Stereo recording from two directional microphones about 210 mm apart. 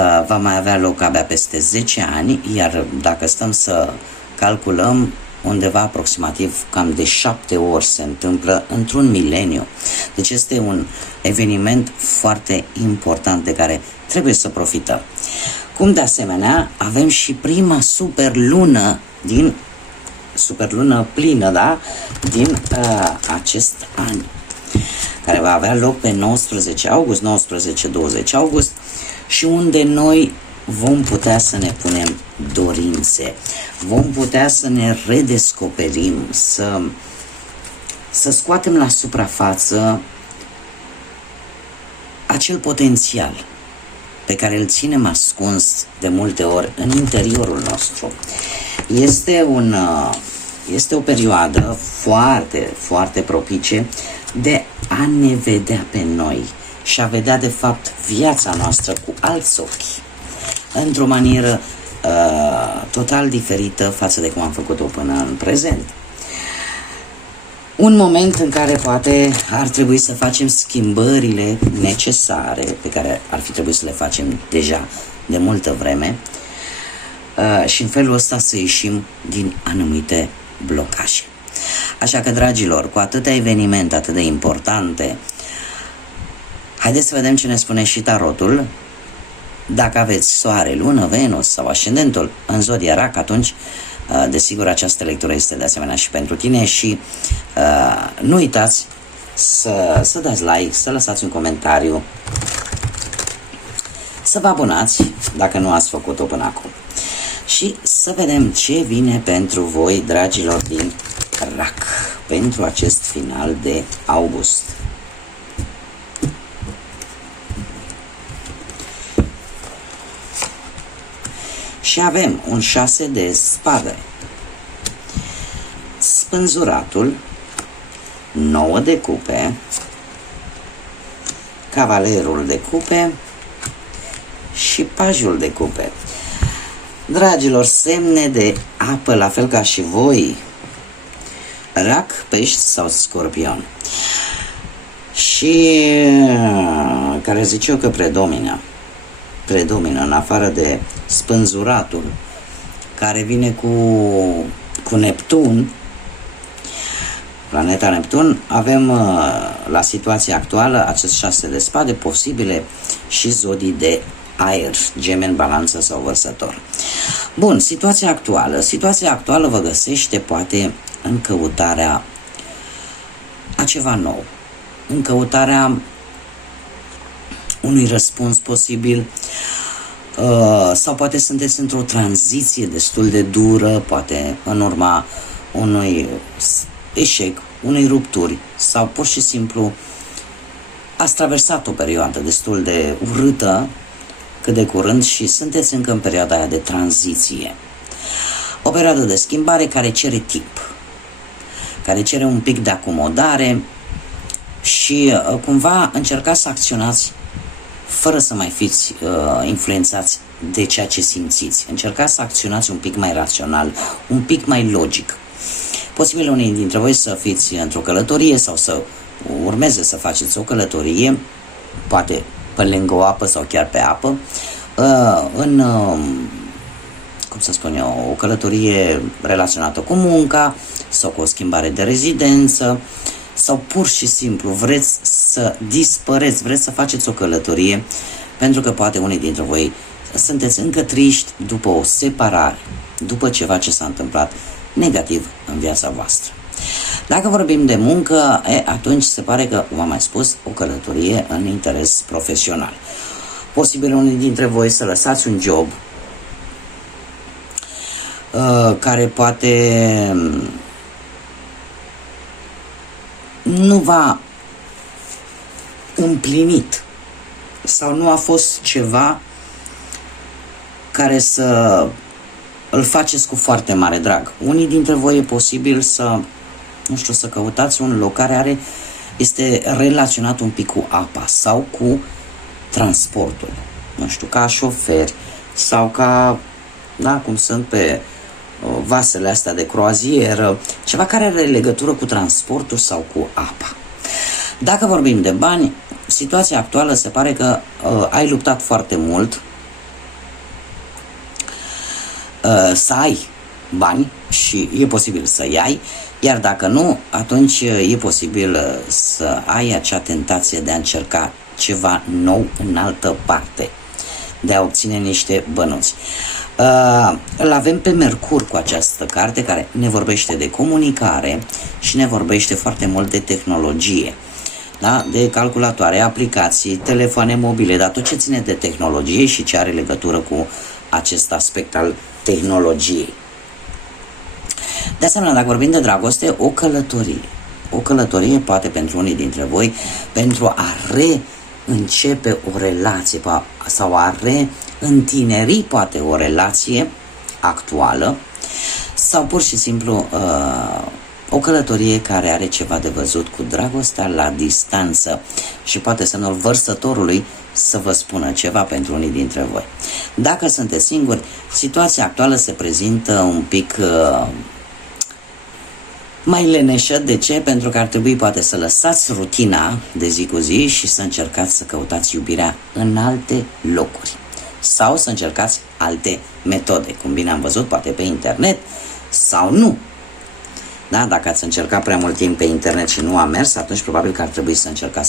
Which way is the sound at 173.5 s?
30° left (ahead or behind).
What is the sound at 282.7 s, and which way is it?
Speech, 25° left (ahead or behind).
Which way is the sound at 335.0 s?
25° left (ahead or behind).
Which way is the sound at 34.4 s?
35° left (ahead or behind).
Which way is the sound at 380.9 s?
30° left (ahead or behind).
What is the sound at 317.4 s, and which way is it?
Speech, 25° left (ahead or behind).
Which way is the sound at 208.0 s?
25° left (ahead or behind).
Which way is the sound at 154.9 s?
30° left (ahead or behind).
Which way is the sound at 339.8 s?
25° left (ahead or behind).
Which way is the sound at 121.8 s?
30° left (ahead or behind).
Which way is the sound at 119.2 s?
Centre (ahead or behind).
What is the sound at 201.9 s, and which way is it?
Speech, 30° left (ahead or behind).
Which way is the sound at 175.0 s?
30° left (ahead or behind).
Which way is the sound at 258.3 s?
25° left (ahead or behind).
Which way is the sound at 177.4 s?
30° left (ahead or behind).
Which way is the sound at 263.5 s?
25° left (ahead or behind).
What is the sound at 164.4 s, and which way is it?
Speech, 25° left (ahead or behind).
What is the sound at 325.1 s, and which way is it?
Speech, 30° left (ahead or behind).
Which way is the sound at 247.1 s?
25° left (ahead or behind).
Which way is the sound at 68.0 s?
25° left (ahead or behind).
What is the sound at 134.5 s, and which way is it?
Speech, 35° left (ahead or behind).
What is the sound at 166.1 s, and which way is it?
Speech, 35° left (ahead or behind).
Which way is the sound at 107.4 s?
30° left (ahead or behind).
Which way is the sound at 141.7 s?
35° left (ahead or behind).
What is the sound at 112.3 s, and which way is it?
Speech, 30° left (ahead or behind).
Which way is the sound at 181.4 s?
35° left (ahead or behind).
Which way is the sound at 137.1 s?
25° left (ahead or behind).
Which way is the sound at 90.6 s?
35° left (ahead or behind).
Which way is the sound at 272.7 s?
35° left (ahead or behind).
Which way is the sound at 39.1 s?
40° left (ahead or behind).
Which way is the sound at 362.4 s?
25° left (ahead or behind).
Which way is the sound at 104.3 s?
25° left (ahead or behind).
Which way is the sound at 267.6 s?
35° left (ahead or behind).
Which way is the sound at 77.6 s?
40° left (ahead or behind).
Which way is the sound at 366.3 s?
25° left (ahead or behind).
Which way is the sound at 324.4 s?
30° left (ahead or behind).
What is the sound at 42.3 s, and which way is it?
Speech, 35° left (ahead or behind).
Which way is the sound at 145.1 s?
25° left (ahead or behind).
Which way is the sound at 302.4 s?
25° left (ahead or behind).